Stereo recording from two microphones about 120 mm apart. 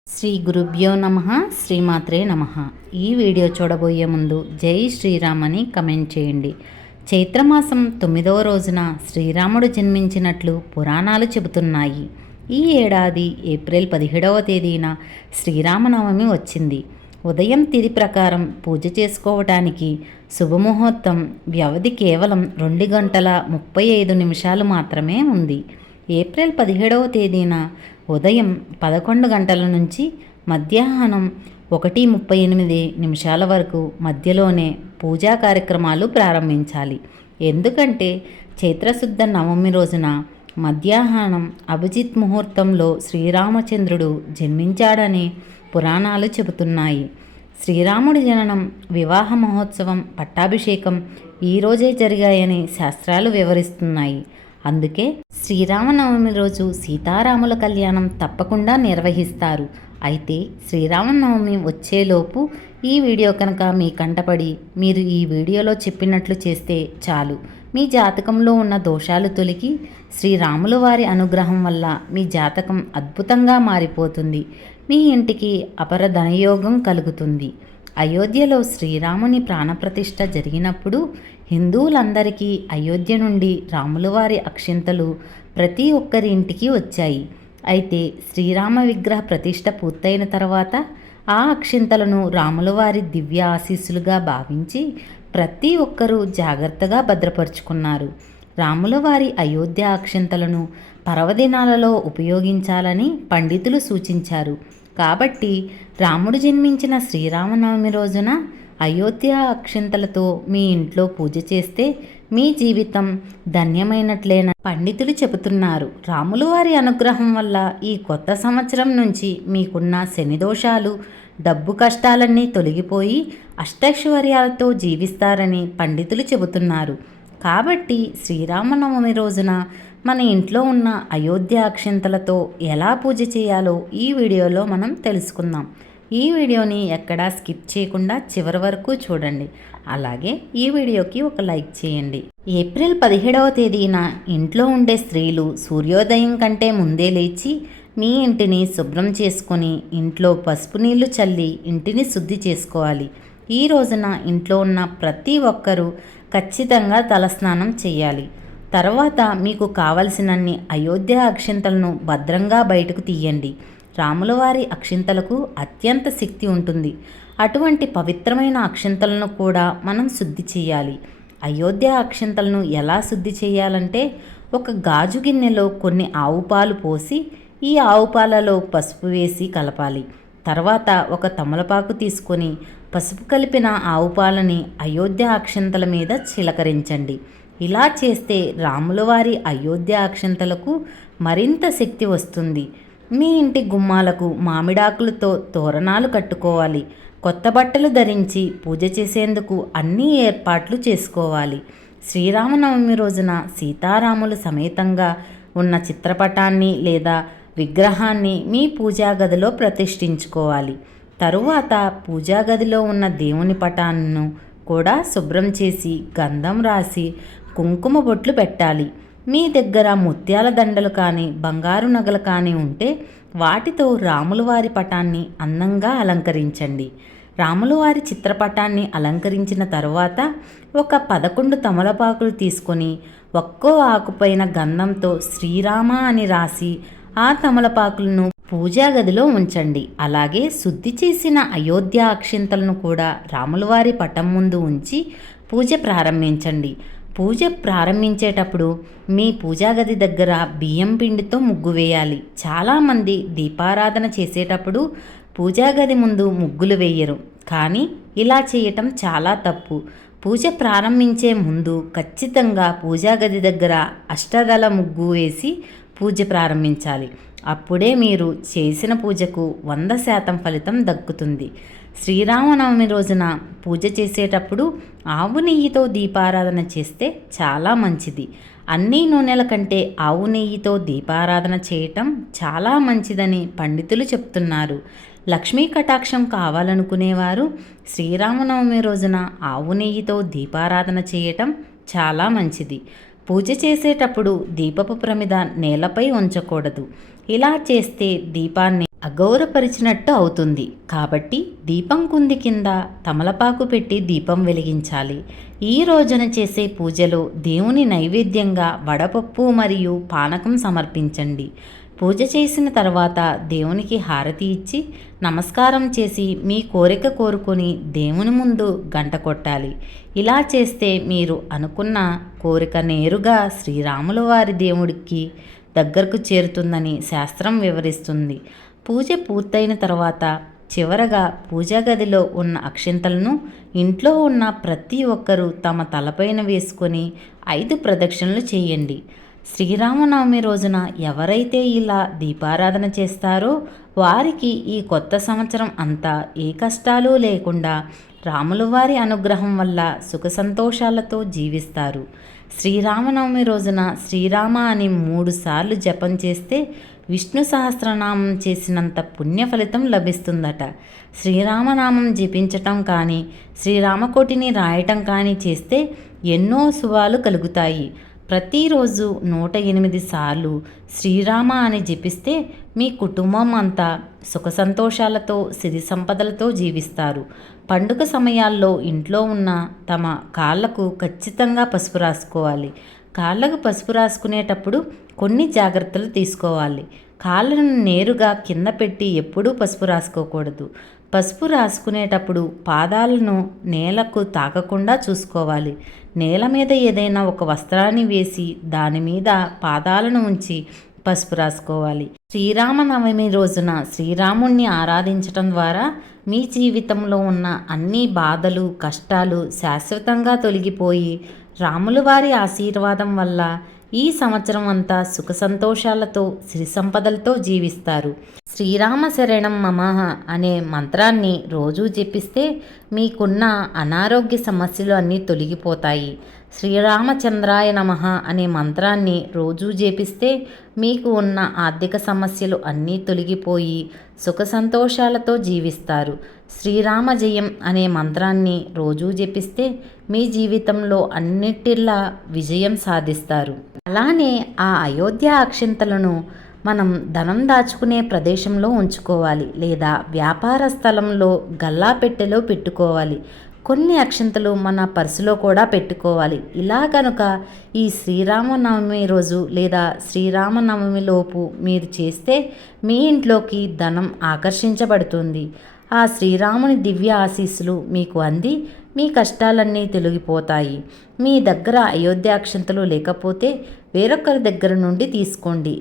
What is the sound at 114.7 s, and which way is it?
A woman's voice, 15° left (ahead or behind).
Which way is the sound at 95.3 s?
25° left (ahead or behind).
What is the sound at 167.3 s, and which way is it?
A woman's voice, 20° left (ahead or behind).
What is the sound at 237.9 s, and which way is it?
Speech, 10° left (ahead or behind).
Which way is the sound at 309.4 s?
15° left (ahead or behind).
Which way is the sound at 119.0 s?
15° left (ahead or behind).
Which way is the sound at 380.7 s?
15° left (ahead or behind).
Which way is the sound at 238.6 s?
15° left (ahead or behind).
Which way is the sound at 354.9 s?
5° left (ahead or behind).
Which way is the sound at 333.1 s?
10° left (ahead or behind).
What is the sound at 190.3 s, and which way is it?
Speech, 20° left (ahead or behind).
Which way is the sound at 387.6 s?
5° left (ahead or behind).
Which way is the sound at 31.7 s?
35° left (ahead or behind).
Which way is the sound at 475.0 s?
15° left (ahead or behind).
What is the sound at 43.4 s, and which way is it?
Speech, 30° left (ahead or behind).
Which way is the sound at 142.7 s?
20° left (ahead or behind).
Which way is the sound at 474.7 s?
5° left (ahead or behind).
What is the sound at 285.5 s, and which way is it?
A woman's voice, 15° left (ahead or behind).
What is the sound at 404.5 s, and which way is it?
A woman's voice, 10° left (ahead or behind).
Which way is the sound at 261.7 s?
15° left (ahead or behind).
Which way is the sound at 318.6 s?
10° left (ahead or behind).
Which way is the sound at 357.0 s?
10° left (ahead or behind).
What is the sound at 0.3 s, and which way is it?
A woman's voice, 20° left (ahead or behind).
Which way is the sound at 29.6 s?
30° left (ahead or behind).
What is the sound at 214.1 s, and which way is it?
A woman's voice, 15° left (ahead or behind).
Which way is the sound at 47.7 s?
35° left (ahead or behind).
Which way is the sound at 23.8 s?
40° left (ahead or behind).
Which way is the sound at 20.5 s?
30° left (ahead or behind).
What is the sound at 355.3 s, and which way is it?
A woman's voice, 15° left (ahead or behind).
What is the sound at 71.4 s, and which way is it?
A woman's voice, 25° left (ahead or behind).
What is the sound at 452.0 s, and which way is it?
A woman's voice, 15° left (ahead or behind).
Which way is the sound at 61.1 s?
20° left (ahead or behind).